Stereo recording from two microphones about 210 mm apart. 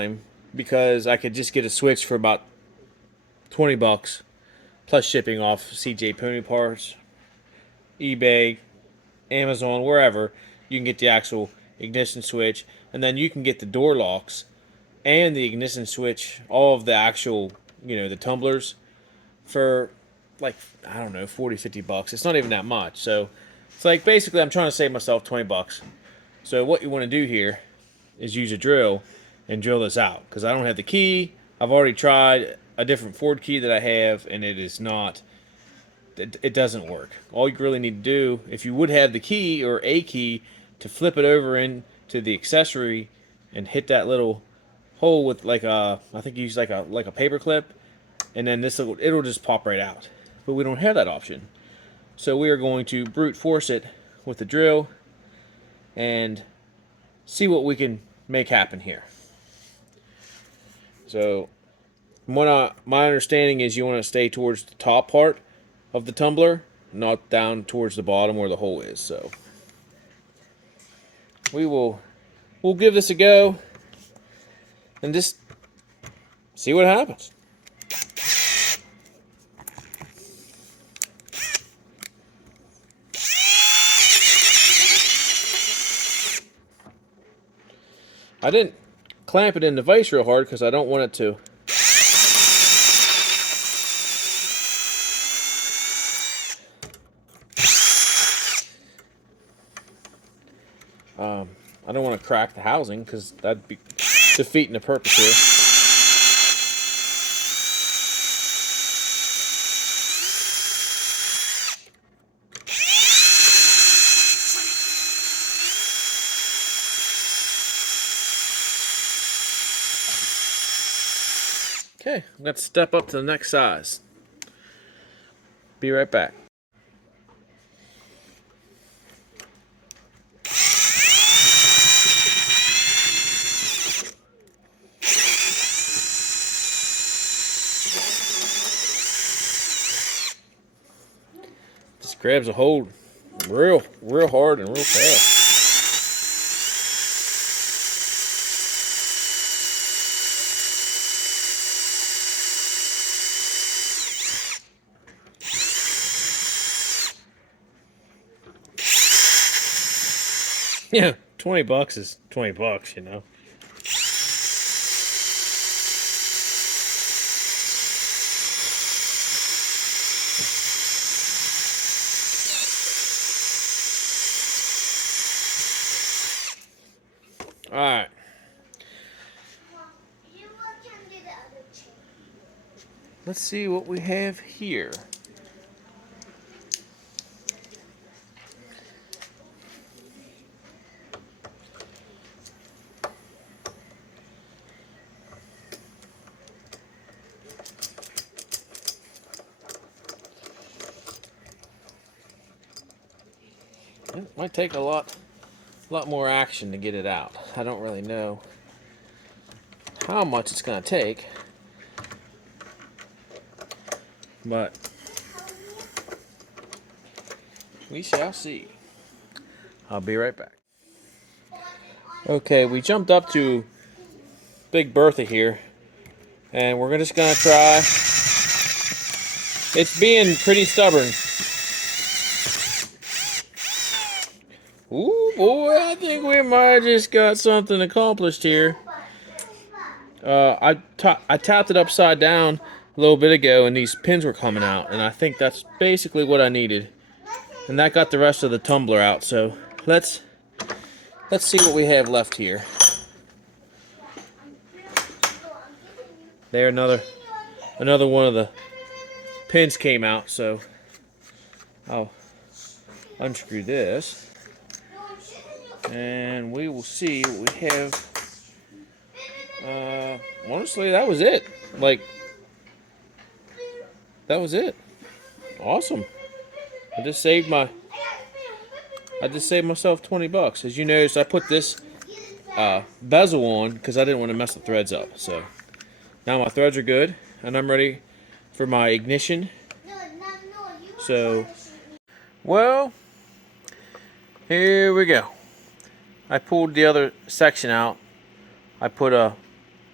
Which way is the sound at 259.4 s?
35° right (ahead or behind).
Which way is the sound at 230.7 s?
65° right (ahead or behind).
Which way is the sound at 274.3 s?
25° right (ahead or behind).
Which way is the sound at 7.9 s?
30° right (ahead or behind).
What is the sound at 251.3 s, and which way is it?
Speech, 25° right (ahead or behind).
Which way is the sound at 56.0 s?
30° right (ahead or behind).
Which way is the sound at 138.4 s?
65° right (ahead or behind).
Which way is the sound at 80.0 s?
45° right (ahead or behind).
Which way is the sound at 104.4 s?
25° right (ahead or behind).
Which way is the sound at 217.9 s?
30° right (ahead or behind).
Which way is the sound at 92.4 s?
60° right (ahead or behind).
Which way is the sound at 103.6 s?
60° right (ahead or behind).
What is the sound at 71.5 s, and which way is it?
Speech, 30° right (ahead or behind).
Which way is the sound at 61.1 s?
30° right (ahead or behind).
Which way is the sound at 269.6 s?
35° right (ahead or behind).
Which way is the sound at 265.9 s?
35° right (ahead or behind).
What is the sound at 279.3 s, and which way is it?
Speech, 35° right (ahead or behind).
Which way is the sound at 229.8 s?
65° right (ahead or behind).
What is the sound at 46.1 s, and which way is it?
Speech, 30° right (ahead or behind).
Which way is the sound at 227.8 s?
65° right (ahead or behind).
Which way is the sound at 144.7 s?
65° right (ahead or behind).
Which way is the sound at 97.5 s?
65° right (ahead or behind).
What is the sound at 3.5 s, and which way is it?
Speech, 35° right (ahead or behind).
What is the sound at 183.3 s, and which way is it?
Speech, 5° right (ahead or behind).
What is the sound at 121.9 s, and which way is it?
Speech, 25° right (ahead or behind).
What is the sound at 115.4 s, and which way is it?
Drill, 60° right (ahead or behind).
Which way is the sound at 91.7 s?
60° right (ahead or behind).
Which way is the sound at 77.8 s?
65° right (ahead or behind).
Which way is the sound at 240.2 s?
30° right (ahead or behind).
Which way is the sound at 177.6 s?
30° right (ahead or behind).